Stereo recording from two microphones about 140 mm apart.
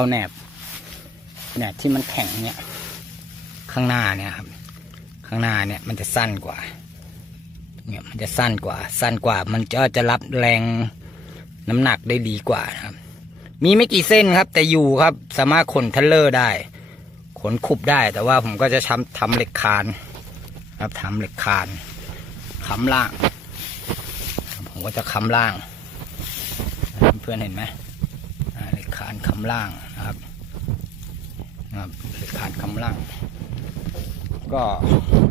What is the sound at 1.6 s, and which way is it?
Speech, 20° right (ahead or behind).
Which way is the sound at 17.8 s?
10° right (ahead or behind).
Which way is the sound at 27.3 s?
20° left (ahead or behind).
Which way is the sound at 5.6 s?
10° left (ahead or behind).